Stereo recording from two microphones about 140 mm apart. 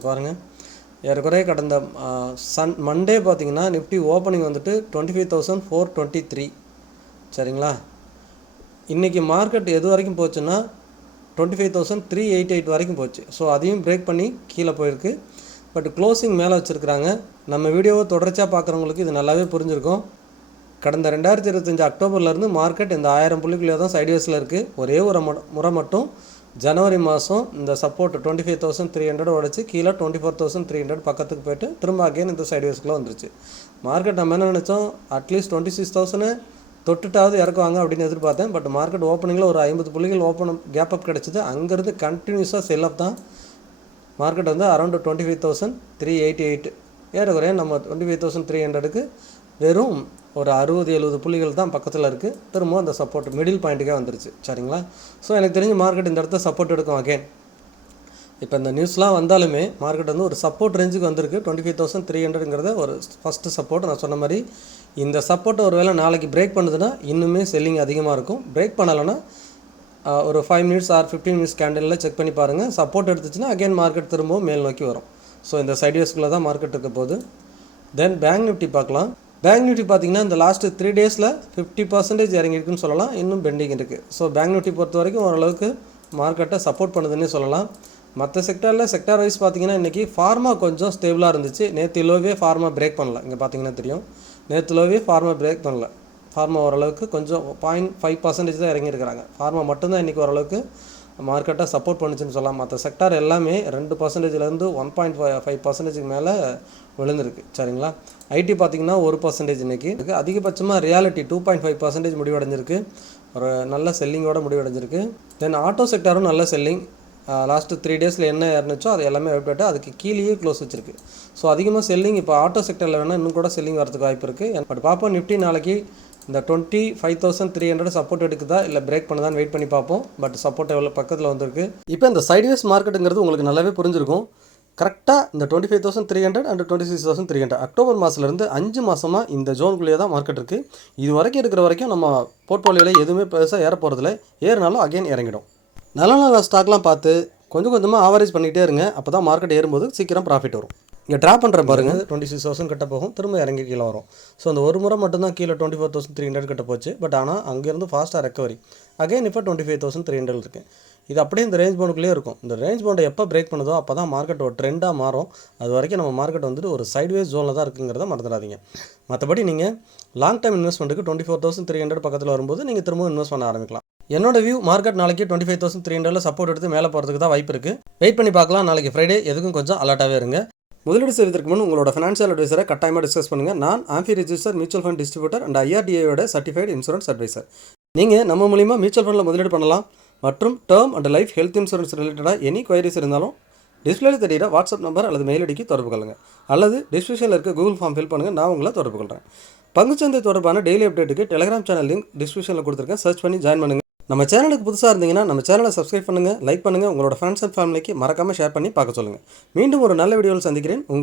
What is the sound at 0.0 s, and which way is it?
Speech, 40° right (ahead or behind).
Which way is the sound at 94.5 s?
40° right (ahead or behind).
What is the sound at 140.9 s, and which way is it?
Speech, 30° right (ahead or behind).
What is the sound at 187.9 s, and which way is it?
Speech, 40° right (ahead or behind).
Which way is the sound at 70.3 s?
40° right (ahead or behind).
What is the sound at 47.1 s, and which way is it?
A man's voice, 40° right (ahead or behind).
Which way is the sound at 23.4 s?
40° right (ahead or behind).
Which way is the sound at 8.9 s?
40° right (ahead or behind).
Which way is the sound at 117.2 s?
40° right (ahead or behind).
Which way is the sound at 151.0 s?
45° right (ahead or behind).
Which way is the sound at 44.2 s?
40° right (ahead or behind).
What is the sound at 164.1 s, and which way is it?
Speech, 35° right (ahead or behind).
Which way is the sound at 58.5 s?
45° right (ahead or behind).